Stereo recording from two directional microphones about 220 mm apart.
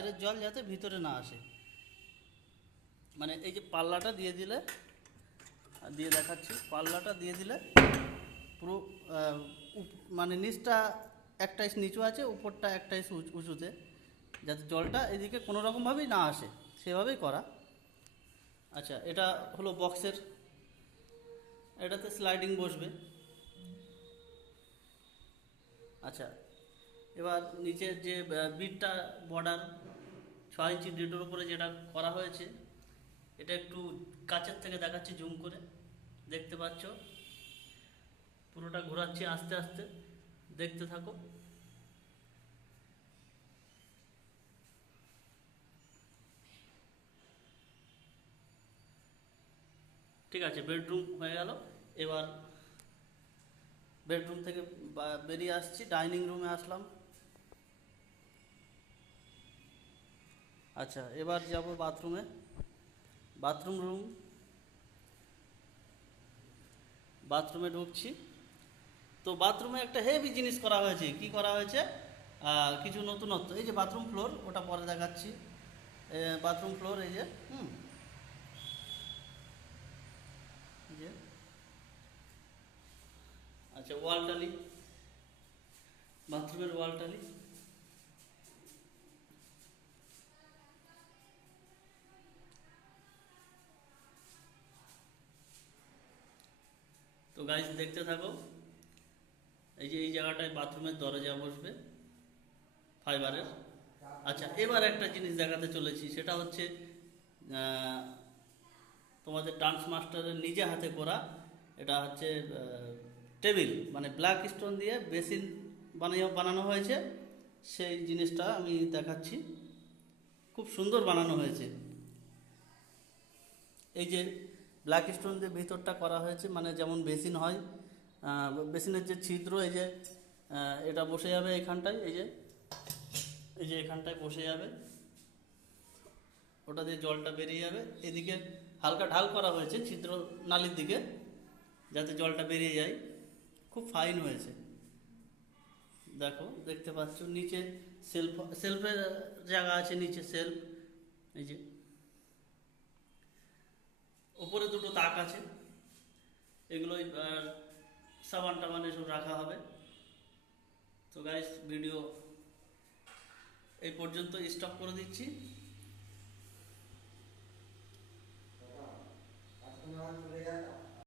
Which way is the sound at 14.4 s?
10° right (ahead or behind).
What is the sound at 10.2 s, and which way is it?
A woman's voice, 10° right (ahead or behind).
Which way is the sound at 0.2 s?
15° right (ahead or behind).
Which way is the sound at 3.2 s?
10° right (ahead or behind).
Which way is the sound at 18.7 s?
10° right (ahead or behind).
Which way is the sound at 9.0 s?
30° right (ahead or behind).